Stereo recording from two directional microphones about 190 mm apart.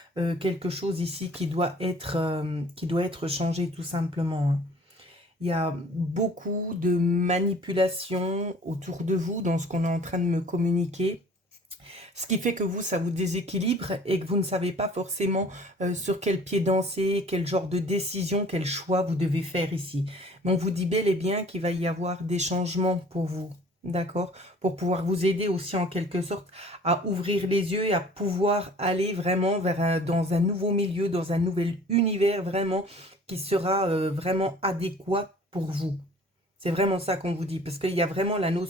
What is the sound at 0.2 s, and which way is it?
Speech, 25° right (ahead or behind).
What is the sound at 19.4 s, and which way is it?
Speech, 30° right (ahead or behind).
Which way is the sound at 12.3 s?
40° right (ahead or behind).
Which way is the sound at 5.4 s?
30° right (ahead or behind).